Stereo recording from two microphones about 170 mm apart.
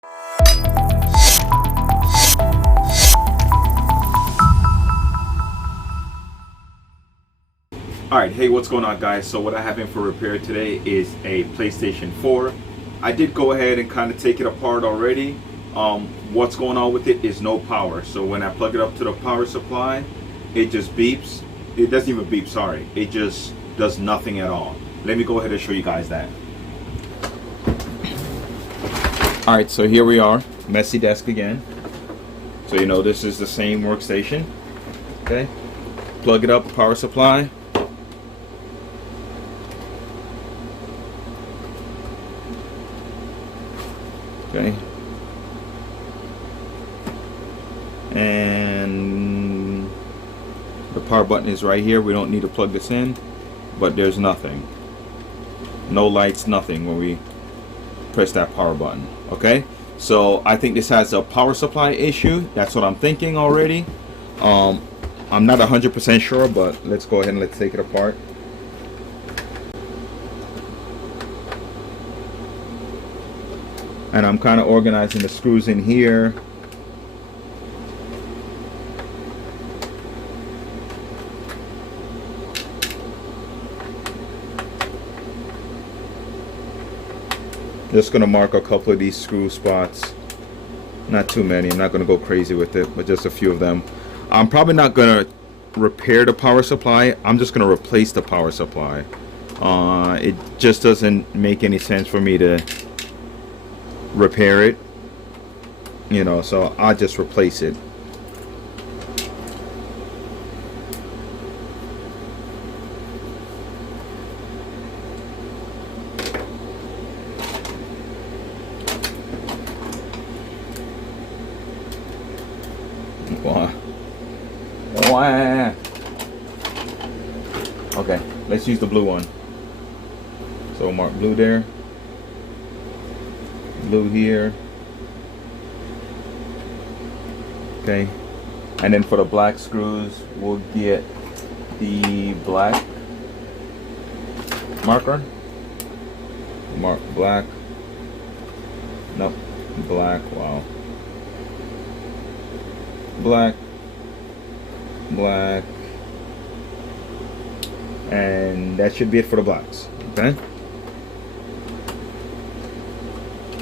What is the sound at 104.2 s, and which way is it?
Speech, 75° left (ahead or behind).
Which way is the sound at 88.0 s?
80° left.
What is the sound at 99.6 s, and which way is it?
Speech, 70° left (ahead or behind).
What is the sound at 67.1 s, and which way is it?
Speech, 70° left (ahead or behind).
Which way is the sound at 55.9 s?
35° left (ahead or behind).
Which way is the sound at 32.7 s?
35° left (ahead or behind).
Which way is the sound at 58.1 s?
35° left (ahead or behind).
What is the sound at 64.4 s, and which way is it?
Speech, 80° left.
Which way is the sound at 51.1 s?
35° left (ahead or behind).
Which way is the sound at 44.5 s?
40° left (ahead or behind).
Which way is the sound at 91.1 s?
85° left.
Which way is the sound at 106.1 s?
70° left (ahead or behind).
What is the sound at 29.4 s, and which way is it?
Speech, 30° left (ahead or behind).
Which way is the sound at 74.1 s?
75° left (ahead or behind).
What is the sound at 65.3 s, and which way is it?
A man's voice, 55° left (ahead or behind).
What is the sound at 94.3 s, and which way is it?
Speech, 75° left (ahead or behind).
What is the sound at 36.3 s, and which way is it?
Speech, 65° left (ahead or behind).